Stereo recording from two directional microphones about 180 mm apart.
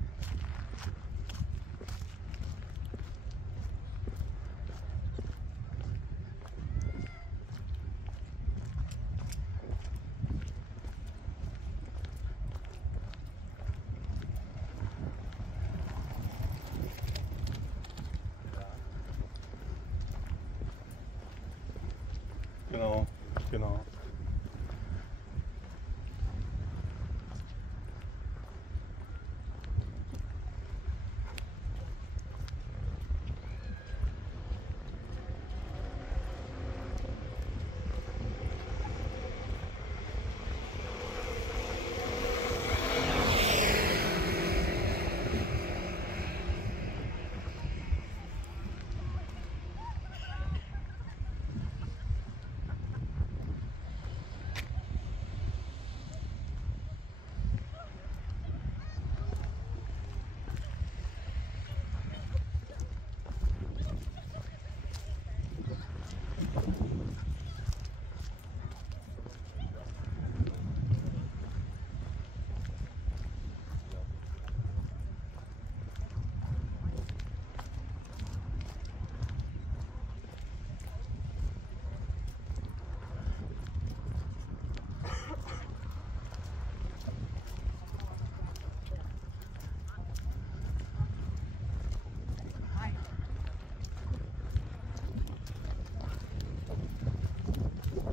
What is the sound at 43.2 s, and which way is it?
Vehicle, 35° right (ahead or behind).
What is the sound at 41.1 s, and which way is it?
Vehicle, centre (ahead or behind).